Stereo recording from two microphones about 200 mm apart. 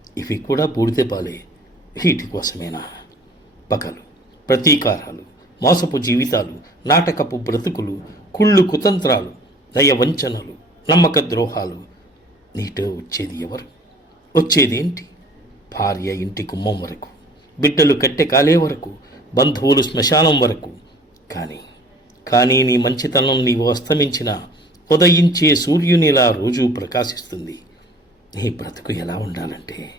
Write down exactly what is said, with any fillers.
ఇవి కూడా బూడిద పాలే. వీటి కోసమేనా పగలు, ప్రతీకారాలు, మోసపు జీవితాలు, నాటకపు బ్రతుకులు, కుళ్ళు కుతంత్రాలు, దయవంచనలు, నమ్మక ద్రోహాలు. నీతో వచ్చేది ఎవరు? వచ్చేదేంటి? భార్య ఇంటి గుమ్మం వరకు, బిడ్డలు కట్టె కాలే వరకు, బంధువులు శ్మశానం వరకు. కానీ కానీ నీ మంచితనం నీవు అస్తమించిన ఉదయించే సూర్యునిలా రోజూ ప్రకాశిస్తుంది. నీ బ్రతుకు ఎలా ఉండాలంటే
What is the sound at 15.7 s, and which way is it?
Speech, 15° left (ahead or behind).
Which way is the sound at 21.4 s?
55° left (ahead or behind).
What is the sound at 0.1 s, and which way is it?
Speech, 15° left (ahead or behind).